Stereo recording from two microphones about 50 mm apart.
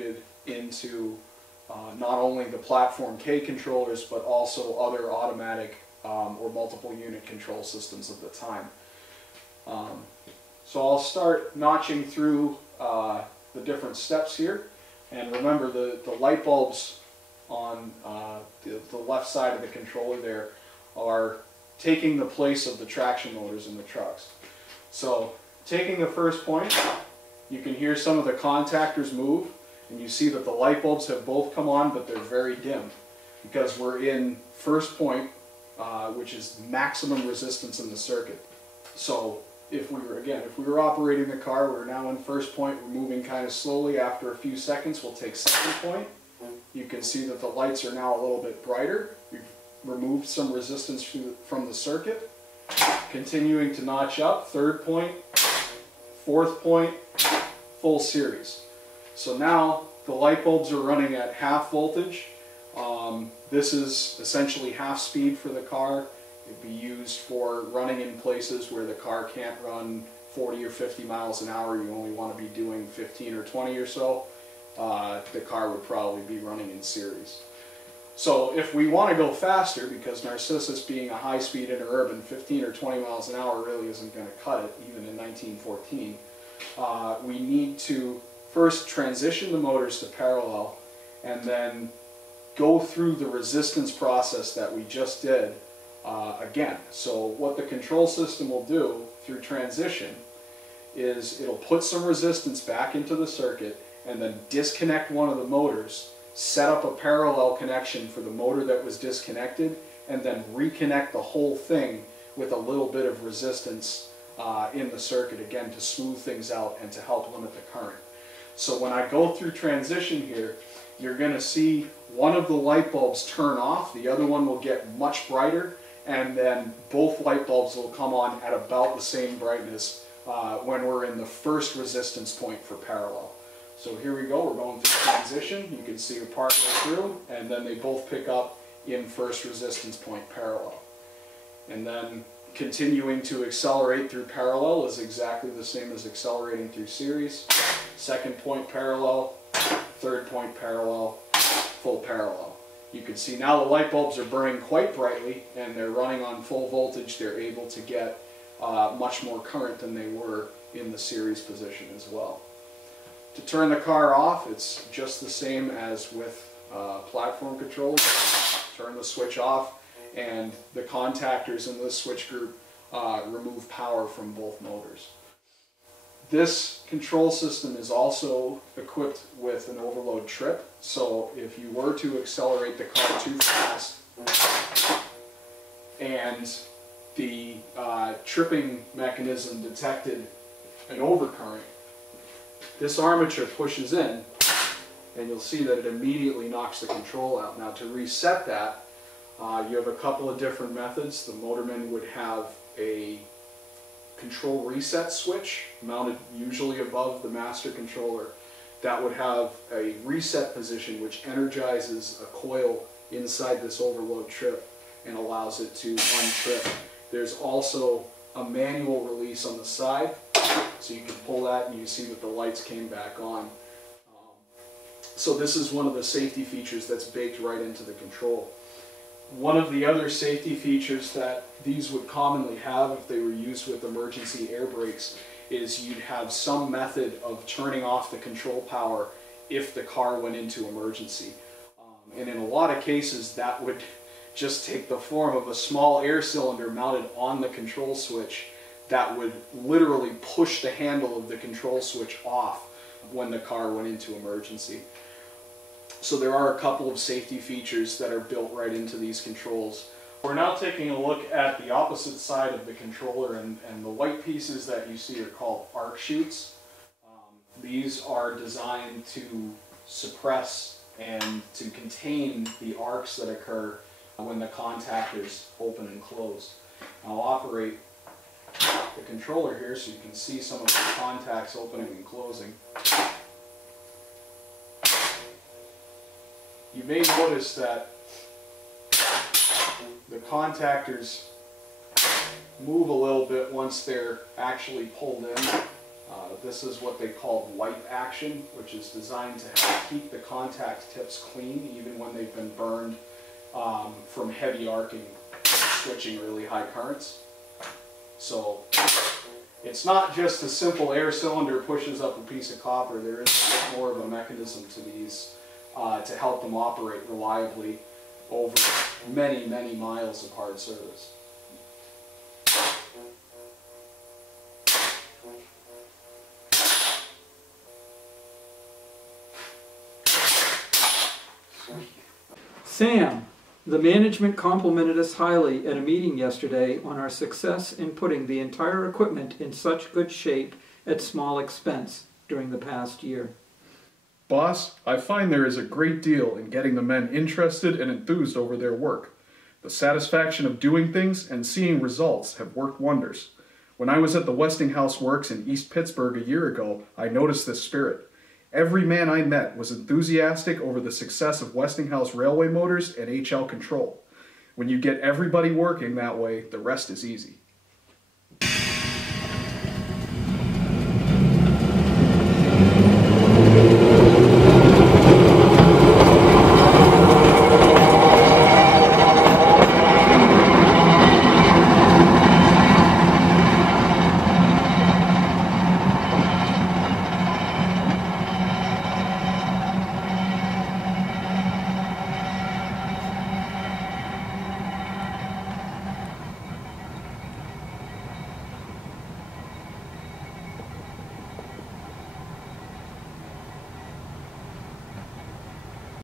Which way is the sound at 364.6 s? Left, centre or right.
Right.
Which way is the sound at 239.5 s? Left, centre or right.
Centre.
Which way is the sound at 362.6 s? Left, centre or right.
Right.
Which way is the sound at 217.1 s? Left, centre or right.
Centre.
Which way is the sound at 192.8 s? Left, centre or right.
Centre.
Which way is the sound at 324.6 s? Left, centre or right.
Centre.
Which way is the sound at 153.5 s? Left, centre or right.
Centre.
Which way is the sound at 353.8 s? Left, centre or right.
Right.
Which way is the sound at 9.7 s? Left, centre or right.
Centre.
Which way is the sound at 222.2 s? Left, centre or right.
Centre.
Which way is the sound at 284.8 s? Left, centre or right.
Centre.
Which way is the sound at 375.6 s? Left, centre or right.
Centre.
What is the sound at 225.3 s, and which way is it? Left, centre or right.
Speech, centre.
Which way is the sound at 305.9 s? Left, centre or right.
Centre.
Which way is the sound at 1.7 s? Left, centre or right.
Centre.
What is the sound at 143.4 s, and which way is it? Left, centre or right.
Speech, centre.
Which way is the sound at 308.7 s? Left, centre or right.
Centre.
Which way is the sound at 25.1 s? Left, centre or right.
Centre.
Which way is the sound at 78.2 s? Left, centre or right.
Centre.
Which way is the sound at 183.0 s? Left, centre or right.
Centre.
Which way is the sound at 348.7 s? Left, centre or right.
Centre.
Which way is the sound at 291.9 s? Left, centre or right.
Centre.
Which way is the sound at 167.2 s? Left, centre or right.
Centre.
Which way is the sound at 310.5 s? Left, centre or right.
Centre.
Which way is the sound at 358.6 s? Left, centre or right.
Right.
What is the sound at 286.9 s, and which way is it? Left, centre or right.
Speech, centre.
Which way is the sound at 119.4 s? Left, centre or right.
Centre.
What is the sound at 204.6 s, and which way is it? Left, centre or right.
A man's voice, centre.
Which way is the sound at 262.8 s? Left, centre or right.
Centre.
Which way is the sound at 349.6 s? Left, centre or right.
Right.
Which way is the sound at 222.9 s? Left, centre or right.
Centre.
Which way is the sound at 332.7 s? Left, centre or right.
Centre.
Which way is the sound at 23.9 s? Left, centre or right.
Centre.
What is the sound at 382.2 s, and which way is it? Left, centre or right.
Train, right.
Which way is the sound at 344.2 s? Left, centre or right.
Right.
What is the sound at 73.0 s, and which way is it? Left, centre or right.
Speech, centre.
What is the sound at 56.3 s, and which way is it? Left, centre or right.
Speech, centre.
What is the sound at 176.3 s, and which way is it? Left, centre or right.
Speech, centre.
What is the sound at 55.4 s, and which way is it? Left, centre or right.
Music, centre.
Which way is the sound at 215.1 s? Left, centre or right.
Centre.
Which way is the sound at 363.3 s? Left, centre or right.
Centre.